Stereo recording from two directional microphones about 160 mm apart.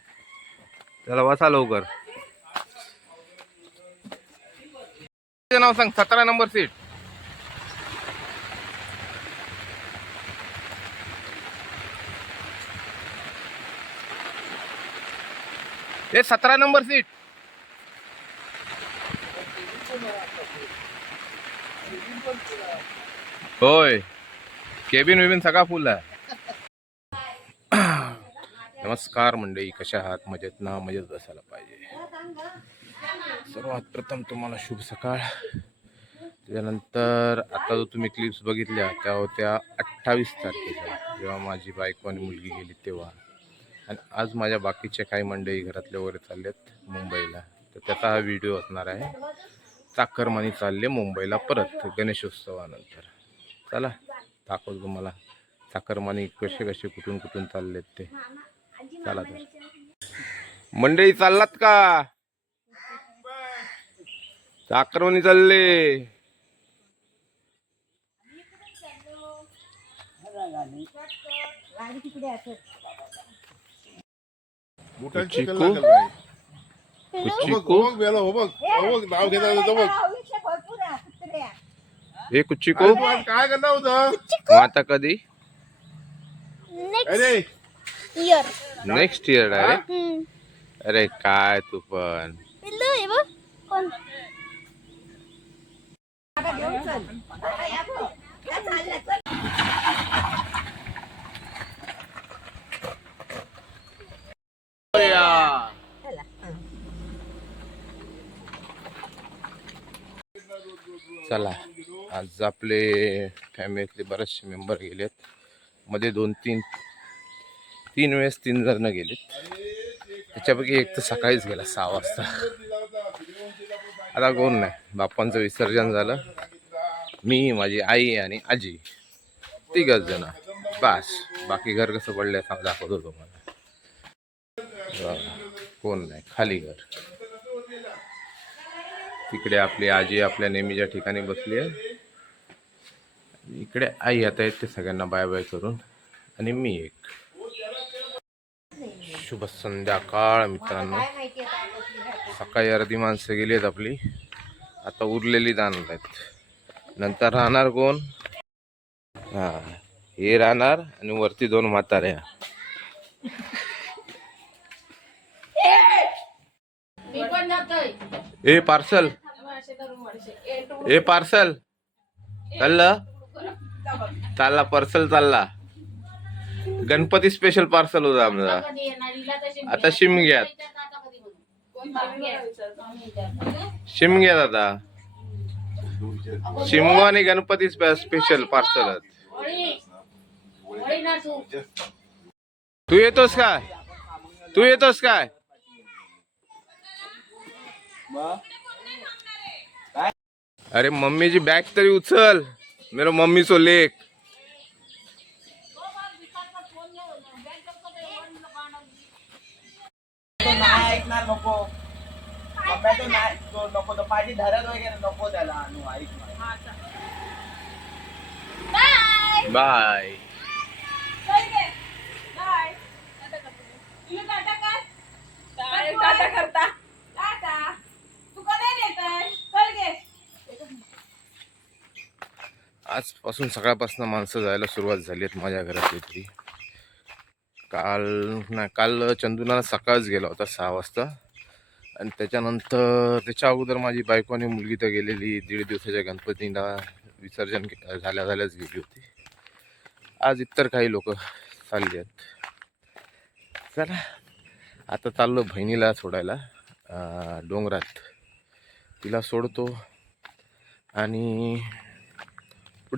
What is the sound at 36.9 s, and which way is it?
Speech, 5° left (ahead or behind).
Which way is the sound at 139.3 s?
Centre (ahead or behind).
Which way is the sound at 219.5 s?
5° left (ahead or behind).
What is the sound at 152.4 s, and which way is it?
Speech, centre (ahead or behind).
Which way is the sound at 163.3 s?
5° right (ahead or behind).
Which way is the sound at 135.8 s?
Centre (ahead or behind).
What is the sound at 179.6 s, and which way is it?
A man's voice, 5° right (ahead or behind).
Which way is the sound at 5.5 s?
Centre (ahead or behind).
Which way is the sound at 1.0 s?
5° right (ahead or behind).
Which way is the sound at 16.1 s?
10° left (ahead or behind).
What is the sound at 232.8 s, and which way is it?
Speech, centre (ahead or behind).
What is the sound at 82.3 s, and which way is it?
Speech, 5° right (ahead or behind).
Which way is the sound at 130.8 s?
10° left (ahead or behind).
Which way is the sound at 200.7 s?
5° right (ahead or behind).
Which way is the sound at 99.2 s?
5° left (ahead or behind).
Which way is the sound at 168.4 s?
5° right (ahead or behind).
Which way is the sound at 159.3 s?
Centre (ahead or behind).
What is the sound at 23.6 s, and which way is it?
Speech, 10° left (ahead or behind).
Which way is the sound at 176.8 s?
5° right (ahead or behind).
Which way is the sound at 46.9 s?
25° right (ahead or behind).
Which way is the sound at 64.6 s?
10° right (ahead or behind).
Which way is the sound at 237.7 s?
5° left (ahead or behind).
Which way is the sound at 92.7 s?
5° left (ahead or behind).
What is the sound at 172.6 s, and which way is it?
A man's voice, 5° right (ahead or behind).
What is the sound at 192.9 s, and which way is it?
Speech, 5° right (ahead or behind).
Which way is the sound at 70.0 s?
20° right (ahead or behind).